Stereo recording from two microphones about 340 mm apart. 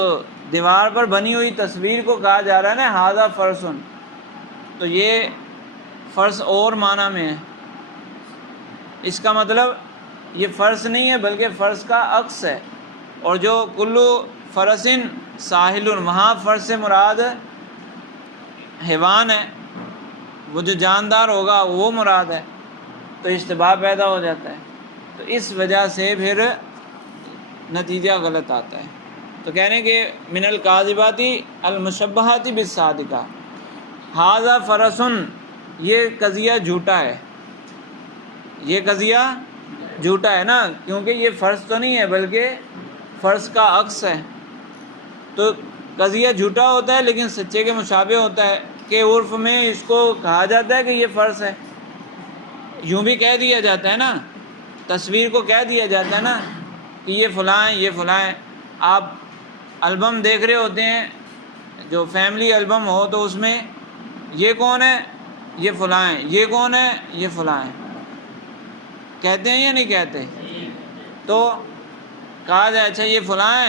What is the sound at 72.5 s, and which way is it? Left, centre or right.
Speech, centre.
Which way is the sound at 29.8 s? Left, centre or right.
Right.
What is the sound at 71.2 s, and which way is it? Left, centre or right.
Speech, centre.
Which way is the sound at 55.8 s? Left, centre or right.
Centre.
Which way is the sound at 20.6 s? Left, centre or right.
Centre.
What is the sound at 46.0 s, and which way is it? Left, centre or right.
A man's voice, centre.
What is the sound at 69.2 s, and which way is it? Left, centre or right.
Speech, centre.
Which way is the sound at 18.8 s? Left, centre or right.
Centre.